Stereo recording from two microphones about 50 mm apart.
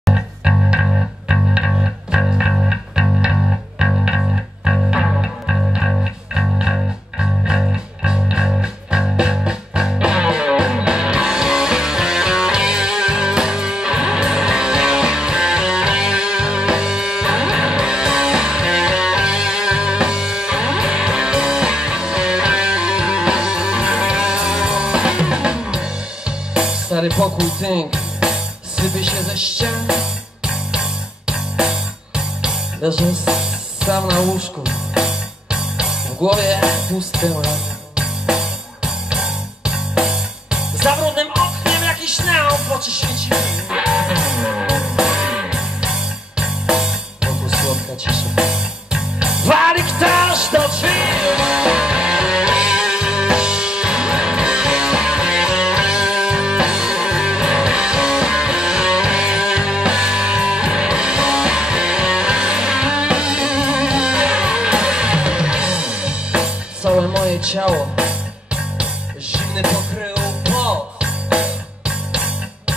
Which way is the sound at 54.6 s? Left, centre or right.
Centre.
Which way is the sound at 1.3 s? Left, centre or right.
Centre.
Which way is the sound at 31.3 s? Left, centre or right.
Centre.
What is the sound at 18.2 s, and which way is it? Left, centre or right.
Music, centre.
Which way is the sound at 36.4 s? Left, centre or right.
Centre.